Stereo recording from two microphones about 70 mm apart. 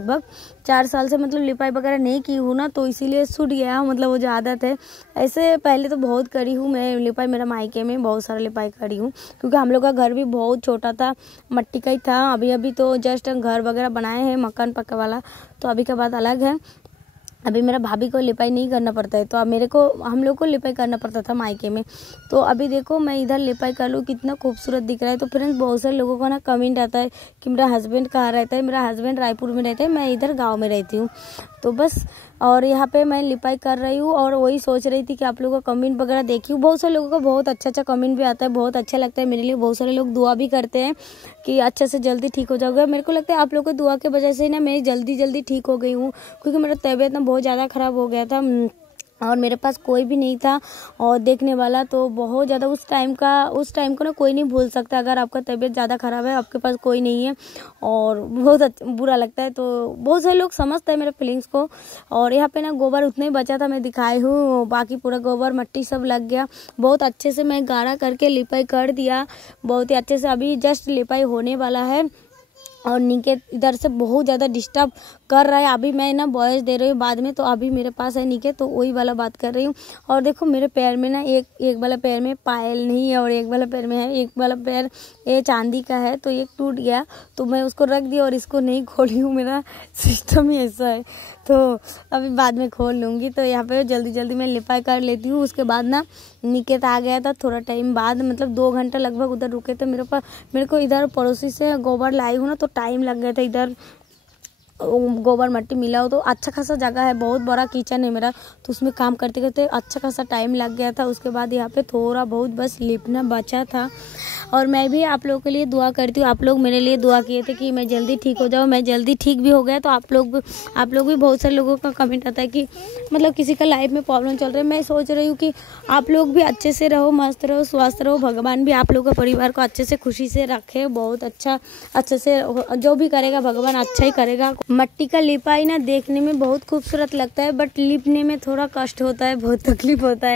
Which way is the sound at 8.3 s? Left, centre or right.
Left.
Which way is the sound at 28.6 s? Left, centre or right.
Left.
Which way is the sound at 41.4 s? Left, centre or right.
Left.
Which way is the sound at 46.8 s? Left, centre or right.
Left.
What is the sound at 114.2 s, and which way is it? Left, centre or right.
Speech, left.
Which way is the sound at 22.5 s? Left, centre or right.
Left.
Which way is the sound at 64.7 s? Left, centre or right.
Left.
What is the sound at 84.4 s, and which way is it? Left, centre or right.
A woman's voice, left.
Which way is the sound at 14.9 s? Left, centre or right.
Left.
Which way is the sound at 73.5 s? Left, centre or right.
Left.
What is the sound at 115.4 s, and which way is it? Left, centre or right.
Speech, left.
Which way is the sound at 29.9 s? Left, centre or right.
Left.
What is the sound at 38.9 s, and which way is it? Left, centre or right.
Speech, left.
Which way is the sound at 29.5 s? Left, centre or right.
Left.